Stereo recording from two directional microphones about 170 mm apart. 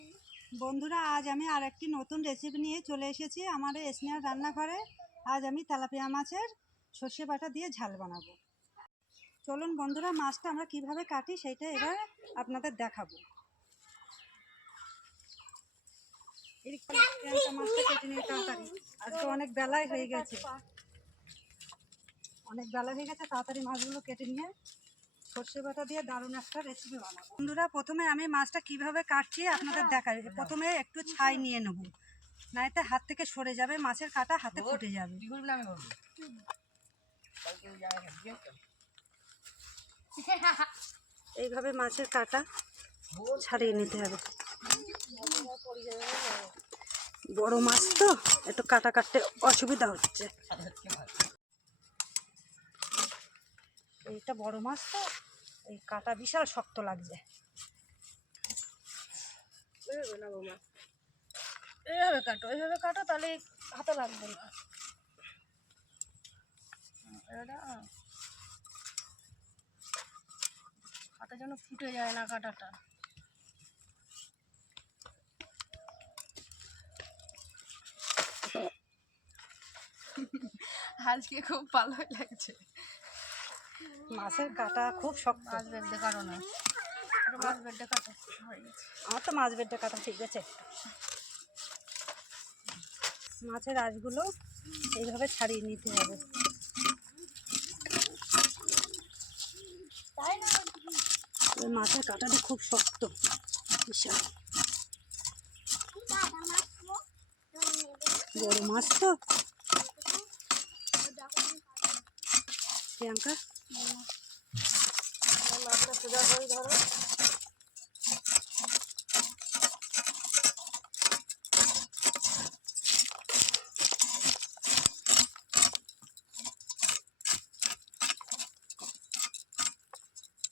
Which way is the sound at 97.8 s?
5° left (ahead or behind).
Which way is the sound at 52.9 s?
Centre (ahead or behind).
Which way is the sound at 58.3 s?
10° left (ahead or behind).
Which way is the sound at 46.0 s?
5° left (ahead or behind).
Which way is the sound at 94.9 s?
10° right (ahead or behind).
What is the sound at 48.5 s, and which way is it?
Speech, 10° right (ahead or behind).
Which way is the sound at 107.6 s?
Centre (ahead or behind).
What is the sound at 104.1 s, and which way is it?
Pig, centre (ahead or behind).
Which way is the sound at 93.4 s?
10° right (ahead or behind).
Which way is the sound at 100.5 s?
5° right (ahead or behind).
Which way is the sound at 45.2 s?
25° left (ahead or behind).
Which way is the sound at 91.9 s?
10° left (ahead or behind).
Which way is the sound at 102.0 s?
25° right (ahead or behind).